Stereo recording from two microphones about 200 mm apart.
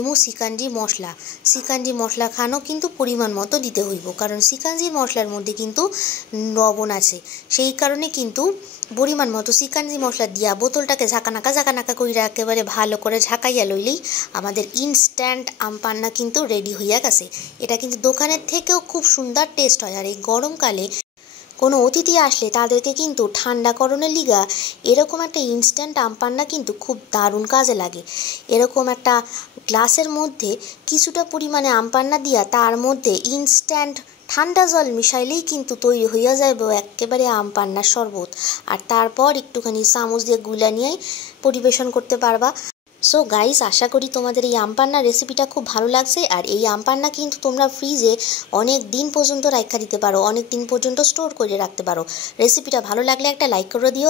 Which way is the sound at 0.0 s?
10° left (ahead or behind).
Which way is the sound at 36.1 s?
15° left (ahead or behind).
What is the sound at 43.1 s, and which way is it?
A woman's voice, 35° left (ahead or behind).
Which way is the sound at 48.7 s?
5° left (ahead or behind).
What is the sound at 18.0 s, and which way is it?
A child's voice, 15° left (ahead or behind).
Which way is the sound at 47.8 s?
Centre (ahead or behind).